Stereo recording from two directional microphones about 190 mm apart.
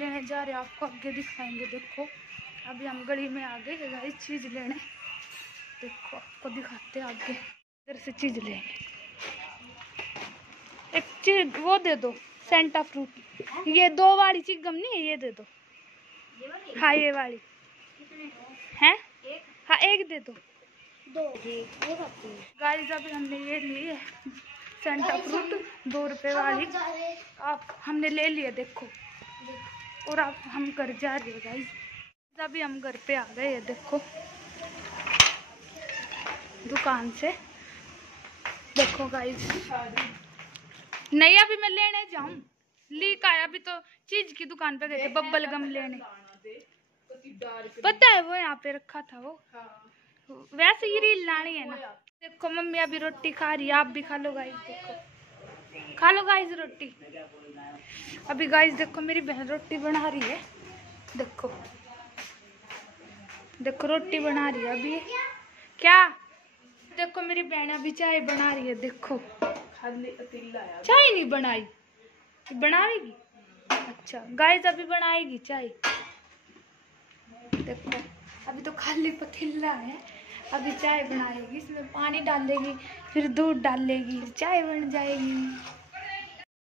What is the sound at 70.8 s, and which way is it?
A woman's voice, 30° left (ahead or behind).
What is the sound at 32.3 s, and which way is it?
Speech, 10° left (ahead or behind).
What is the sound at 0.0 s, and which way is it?
A man's voice, centre (ahead or behind).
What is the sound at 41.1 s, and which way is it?
A woman's voice, 5° right (ahead or behind).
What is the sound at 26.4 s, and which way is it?
Speech, 5° left (ahead or behind).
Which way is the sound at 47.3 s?
25° left (ahead or behind).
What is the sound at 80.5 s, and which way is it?
A woman's voice, 35° right (ahead or behind).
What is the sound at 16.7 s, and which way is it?
A woman's voice, 10° left (ahead or behind).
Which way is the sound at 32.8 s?
5° right (ahead or behind).